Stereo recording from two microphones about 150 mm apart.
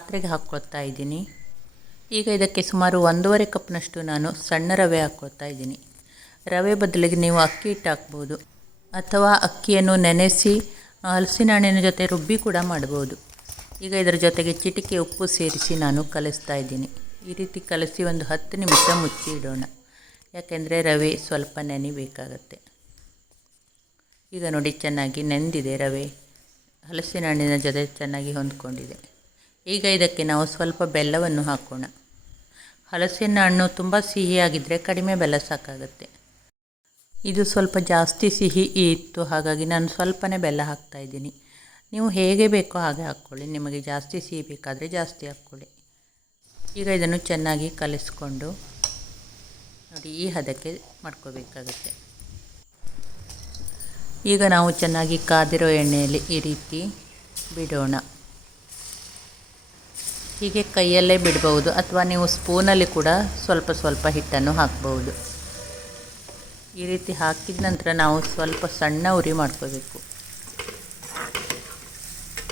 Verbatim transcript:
ಪಾತ್ರೆಗೆ ಹಾಕ್ಕೊಳ್ತಾ ಇದ್ದೀನಿ. ಈಗ ಇದಕ್ಕೆ ಸುಮಾರು ಒಂದೂವರೆ ಕಪ್ನಷ್ಟು ನಾನು ಸಣ್ಣ ರವೆ ಹಾಕ್ಕೊಳ್ತಾ ಇದ್ದೀನಿ. ರವೆ ಬದಲಿಗೆ ನೀವು ಅಕ್ಕಿ ಹಿಟ್ಟು ಹಾಕ್ಬೋದು ಅಥವಾ ಅಕ್ಕಿಯನ್ನು ನೆನೆಸಿ ಹಲಸಿನ ಹಣ್ಣಿನ ಜೊತೆ ರುಬ್ಬಿ ಕೂಡ ಮಾಡ್ಬೋದು. ಈಗ ಇದರ ಜೊತೆಗೆ ಚಿಟಿಕೆ ಉಪ್ಪು ಸೇರಿಸಿ ನಾನು ಕಲಿಸ್ತಾ ಇದ್ದೀನಿ. ಈ ರೀತಿ ಕಲಸಿ ಒಂದು ಹತ್ತು ನಿಮಿಷ ಮುಚ್ಚಿ ಇಡೋಣ, ಯಾಕೆಂದರೆ ರವೆ ಸ್ವಲ್ಪ ನೆನೆಬೇಕಾಗತ್ತೆ. ಈಗ ನೋಡಿ ಚೆನ್ನಾಗಿ ನೆಂದಿದೆ ರವೆ, ಹಲಸಿನ ಹಣ್ಣಿನ ಜೊತೆ ಚೆನ್ನಾಗಿ ಹೊಂದ್ಕೊಂಡಿದೆ. ಈಗ ಇದಕ್ಕೆ ನಾವು ಸ್ವಲ್ಪ ಬೆಲ್ಲವನ್ನು ಹಾಕೋಣ. ಹಲಸಿನ ಹಣ್ಣು ತುಂಬ ಸಿಹಿಯಾಗಿದ್ದರೆ ಕಡಿಮೆ ಬೆಲ್ಲ ಸಾಕಾಗುತ್ತೆ. ಇದು ಸ್ವಲ್ಪ ಜಾಸ್ತಿ ಸಿಹಿ ಇತ್ತು, ಹಾಗಾಗಿ ನಾನು ಸ್ವಲ್ಪನೇ ಬೆಲ್ಲ ಹಾಕ್ತಾಯಿದ್ದೀನಿ. ನೀವು ಹೇಗೆ ಬೇಕೋ ಹಾಗೆ ಹಾಕ್ಕೊಳ್ಳಿ, ನಿಮಗೆ ಜಾಸ್ತಿ ಸಿಹಿ ಬೇಕಾದರೆ ಜಾಸ್ತಿ ಹಾಕ್ಕೊಳ್ಳಿ. ಈಗ ಇದನ್ನು ಚೆನ್ನಾಗಿ ಕಲಿಸ್ಕೊಂಡು ನೋಡಿ ಈ ಹದಕ್ಕೆ ಮಾಡ್ಕೋಬೇಕಾಗುತ್ತೆ. ಈಗ ನಾವು ಚೆನ್ನಾಗಿ ಕಾದಿರೋ ಎಣ್ಣೆಯಲ್ಲಿ ಈ ರೀತಿ ಬಿಡೋಣ. ಹೀಗೆ ಕೈಯಲ್ಲೇ ಬಿಡ್ಬೋದು ಅಥವಾ ನೀವು ಸ್ಪೂನಲ್ಲಿ ಕೂಡ ಸ್ವಲ್ಪ ಸ್ವಲ್ಪ ಹಿಟ್ಟನ್ನು ಹಾಕ್ಬೋದು. ಈ ರೀತಿ ಹಾಕಿದ ನಂತರ ನಾವು ಸ್ವಲ್ಪ ಸಣ್ಣ ಉರಿ ಮಾಡ್ಕೋಬೇಕು.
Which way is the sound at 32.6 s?
Centre (ahead or behind).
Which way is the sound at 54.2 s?
15° right (ahead or behind).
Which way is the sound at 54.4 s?
15° right (ahead or behind).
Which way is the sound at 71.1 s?
10° left (ahead or behind).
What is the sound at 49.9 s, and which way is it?
Speech, 5° right (ahead or behind).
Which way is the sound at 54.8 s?
Centre (ahead or behind).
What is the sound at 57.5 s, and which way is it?
Speech, centre (ahead or behind).